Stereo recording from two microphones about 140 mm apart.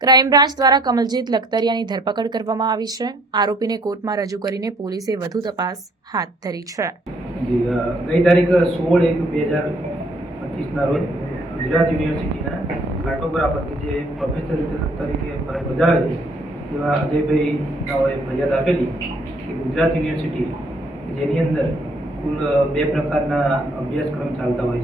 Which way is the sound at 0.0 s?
30° right (ahead or behind).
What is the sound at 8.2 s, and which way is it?
A man's voice, 5° left (ahead or behind).